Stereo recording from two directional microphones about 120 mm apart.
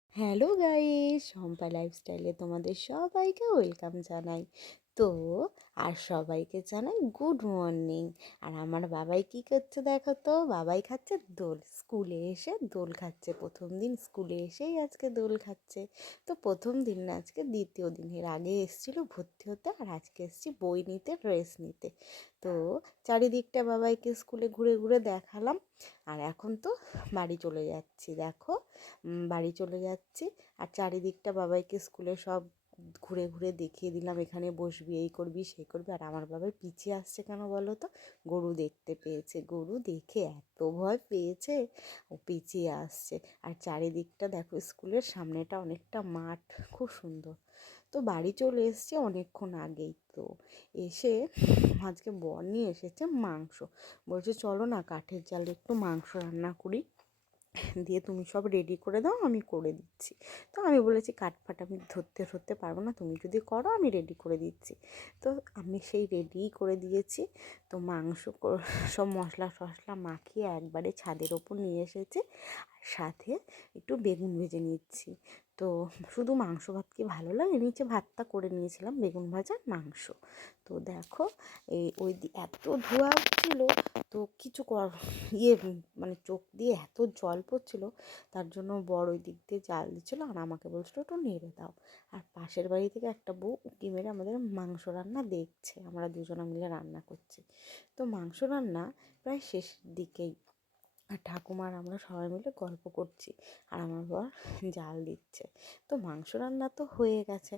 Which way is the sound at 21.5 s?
30° left (ahead or behind).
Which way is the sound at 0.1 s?
45° left (ahead or behind).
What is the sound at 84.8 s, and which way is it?
Speech, 20° left (ahead or behind).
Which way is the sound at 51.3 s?
10° left (ahead or behind).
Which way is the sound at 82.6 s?
15° left (ahead or behind).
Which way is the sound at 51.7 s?
25° left (ahead or behind).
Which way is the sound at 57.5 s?
35° left (ahead or behind).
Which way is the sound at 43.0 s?
25° left (ahead or behind).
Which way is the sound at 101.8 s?
20° left (ahead or behind).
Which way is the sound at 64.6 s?
30° left (ahead or behind).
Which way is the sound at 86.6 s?
25° left (ahead or behind).